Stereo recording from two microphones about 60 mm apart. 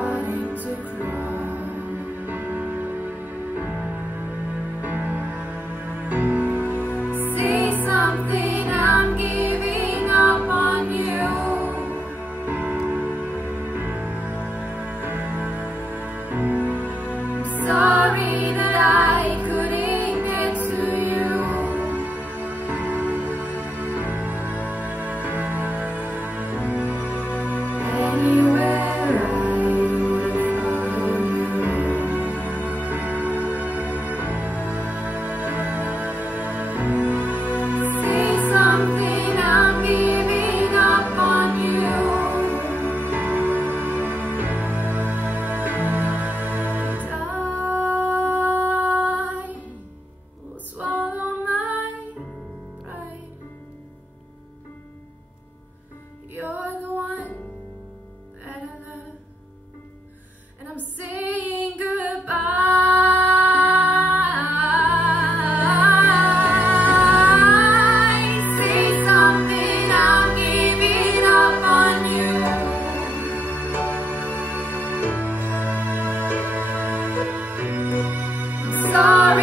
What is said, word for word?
starting to crawl. Say something, I'm giving up on you. I'm sorry that I couldn't get to you. Anywhere I would follow you. Say something, I'm giving up on you. And I will swallow my pride. You're the one that I love, and I'm saying goodbye. Say something, I'm giving up on you. I'm sorry.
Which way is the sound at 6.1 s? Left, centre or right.
Right.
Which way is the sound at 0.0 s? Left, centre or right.
Right.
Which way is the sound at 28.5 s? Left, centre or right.
Right.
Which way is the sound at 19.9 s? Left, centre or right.
Right.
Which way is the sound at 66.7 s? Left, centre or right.
Right.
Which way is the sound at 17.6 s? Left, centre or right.
Right.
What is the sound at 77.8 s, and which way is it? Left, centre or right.
Music, right.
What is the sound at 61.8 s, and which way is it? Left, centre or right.
Female singing, right.